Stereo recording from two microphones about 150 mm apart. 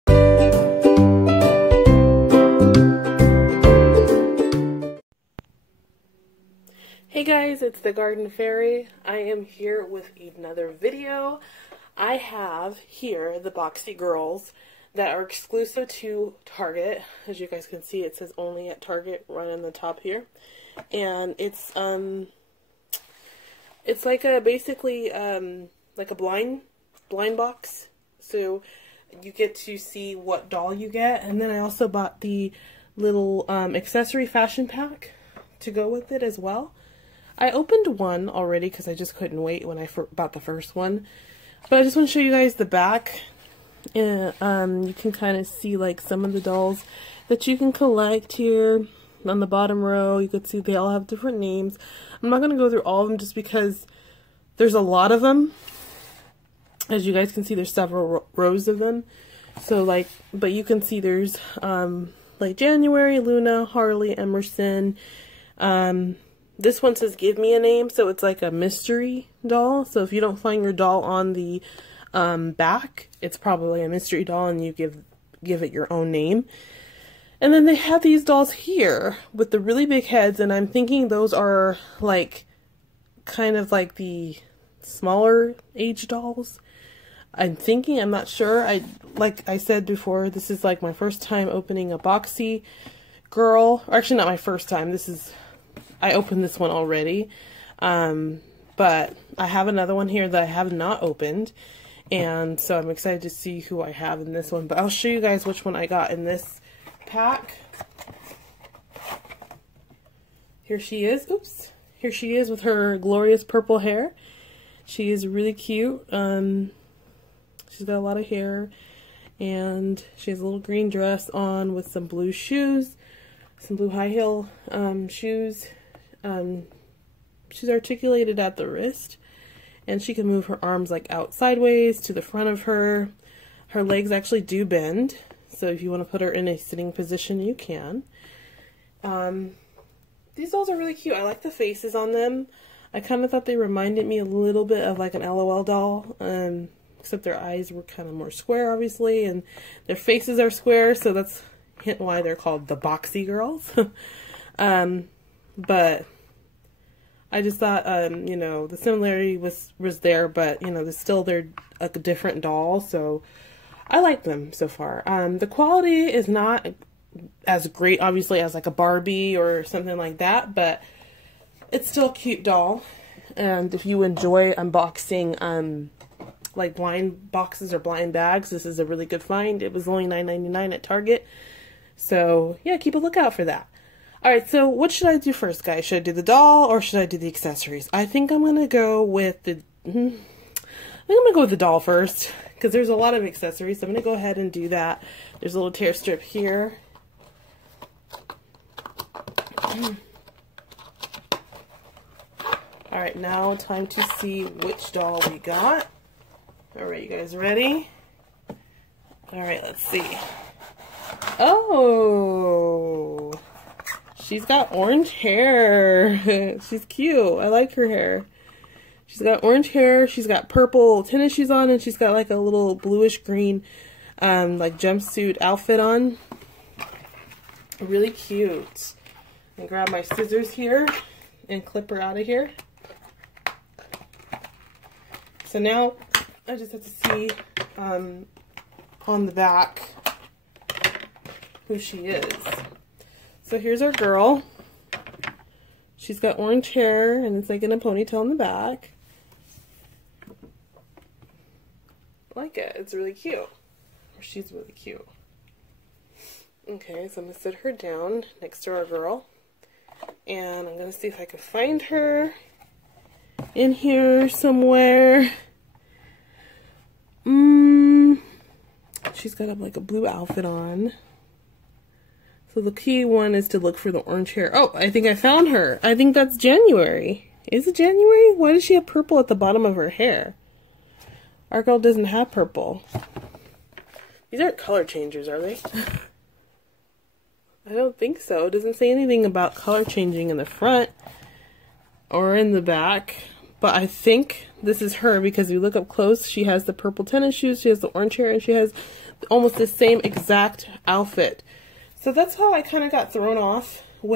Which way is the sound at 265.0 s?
55° left (ahead or behind).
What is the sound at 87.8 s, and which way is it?
Speech, 40° left (ahead or behind).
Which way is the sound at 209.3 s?
55° left (ahead or behind).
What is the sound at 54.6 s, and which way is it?
Speech, 35° left (ahead or behind).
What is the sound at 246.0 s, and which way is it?
Speech, 50° left (ahead or behind).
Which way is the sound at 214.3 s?
50° left (ahead or behind).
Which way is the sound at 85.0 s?
35° left (ahead or behind).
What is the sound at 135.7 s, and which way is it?
Speech, 55° left (ahead or behind).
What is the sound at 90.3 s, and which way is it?
Speech, 50° left (ahead or behind).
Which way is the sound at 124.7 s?
65° left (ahead or behind).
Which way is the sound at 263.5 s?
50° left (ahead or behind).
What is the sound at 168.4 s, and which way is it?
Speech, 35° left (ahead or behind).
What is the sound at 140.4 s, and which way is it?
Speech, 65° left (ahead or behind).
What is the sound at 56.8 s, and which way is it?
Speech, 40° left (ahead or behind).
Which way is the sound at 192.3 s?
60° left (ahead or behind).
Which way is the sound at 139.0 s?
75° left (ahead or behind).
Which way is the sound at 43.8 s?
35° left (ahead or behind).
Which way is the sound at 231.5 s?
90° left.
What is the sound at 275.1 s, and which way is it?
Speech, 55° left (ahead or behind).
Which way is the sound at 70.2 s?
35° left (ahead or behind).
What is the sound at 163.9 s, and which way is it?
Speech, 50° left (ahead or behind).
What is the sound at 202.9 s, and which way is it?
Speech, 60° left (ahead or behind).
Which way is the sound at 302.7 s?
75° left (ahead or behind).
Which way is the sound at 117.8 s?
45° left (ahead or behind).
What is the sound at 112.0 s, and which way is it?
Speech, 50° left (ahead or behind).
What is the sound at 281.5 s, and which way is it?
Speech, 55° left (ahead or behind).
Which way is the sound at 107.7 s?
45° left (ahead or behind).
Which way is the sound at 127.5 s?
50° left (ahead or behind).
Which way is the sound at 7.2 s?
40° left (ahead or behind).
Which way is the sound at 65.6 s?
55° left (ahead or behind).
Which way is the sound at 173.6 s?
25° left (ahead or behind).